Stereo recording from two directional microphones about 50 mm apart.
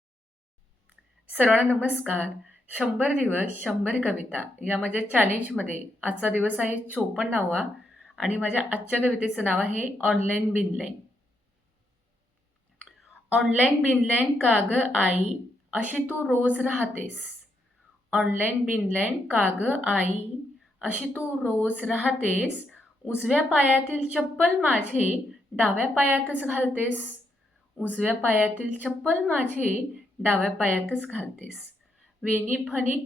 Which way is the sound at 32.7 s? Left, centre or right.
Right.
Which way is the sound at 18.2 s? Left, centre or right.
Right.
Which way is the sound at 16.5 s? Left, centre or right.
Right.